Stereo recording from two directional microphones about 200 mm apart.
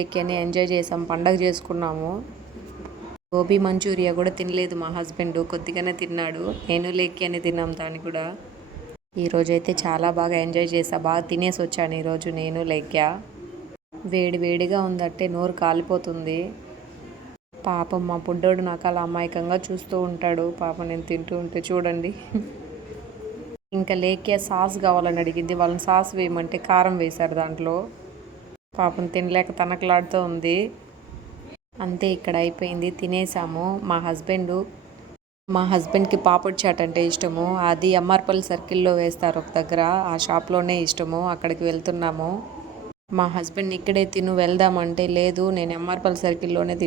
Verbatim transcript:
Chicken enjoy చేసాం, పండగ చేసుకున్నాము. గోబీ మంచూరియా కూడా తినలేదు మా హస్బెండ్, కొద్దిగానే తిన్నాడు. నేను లేక్కి అని తిన్నాం దాన్ని కూడా. ఈరోజైతే చాలా బాగా ఎంజాయ్ చేసా, బాగా తినేసి వచ్చాను ఈరోజు నేను లేక్యా. వేడి వేడిగా ఉందంటే నోరు కాలిపోతుంది. పాపం మా పుడ్డోడు నాకు అలా అమాయకంగా చూస్తూ ఉంటాడు. పాపం నేను తింటూ ఉంటే చూడండి. ఇంకా లేక్యా సాస్ కావాలని అడిగింది, వాళ్ళని సాస్ వేయమంటే కారం వేశారు దాంట్లో. పాపం తినలేక తనకలాడుతూ ఉంది. అంతే, ఇక్కడ అయిపోయింది, తినేసాము. మా హస్బెండ్ మా హస్బెండ్కి పాపడ్ చాట్ అంటే ఇష్టము. అది అమ్మార్పల్లి సర్కిల్లో వేస్తారు ఒక దగ్గర, ఆ షాప్లోనే ఇష్టము. అక్కడికి వెళ్తున్నాము. మా హస్బెండ్ ఇక్కడే తిను వెళ్దామంటే లేదు, నేను అమ్మార్పల్లి సర్కిల్లోనే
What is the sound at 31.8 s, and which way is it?
Speech, 25° right (ahead or behind).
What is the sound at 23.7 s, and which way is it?
Speech, 20° right (ahead or behind).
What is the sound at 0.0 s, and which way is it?
Speech, 25° right (ahead or behind).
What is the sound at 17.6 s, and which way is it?
Speech, 25° right (ahead or behind).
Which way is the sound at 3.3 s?
25° right (ahead or behind).